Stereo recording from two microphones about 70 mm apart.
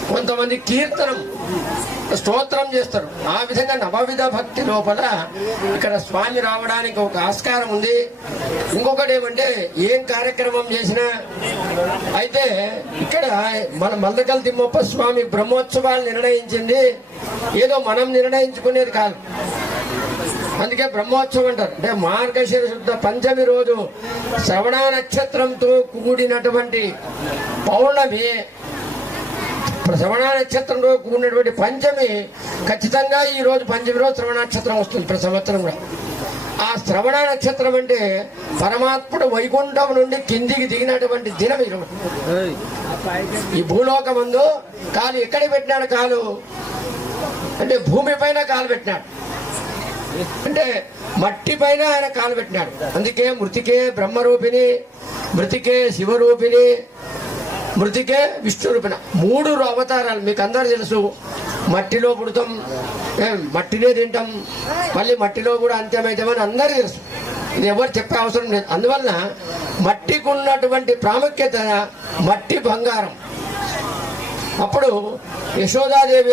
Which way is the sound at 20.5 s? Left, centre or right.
Right.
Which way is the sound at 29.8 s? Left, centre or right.
Right.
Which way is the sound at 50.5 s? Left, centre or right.
Right.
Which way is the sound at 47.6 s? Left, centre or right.
Right.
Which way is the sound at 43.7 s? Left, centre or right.
Right.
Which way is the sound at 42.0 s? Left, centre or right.
Centre.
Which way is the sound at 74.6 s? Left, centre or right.
Right.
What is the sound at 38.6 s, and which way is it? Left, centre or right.
A man's voice, right.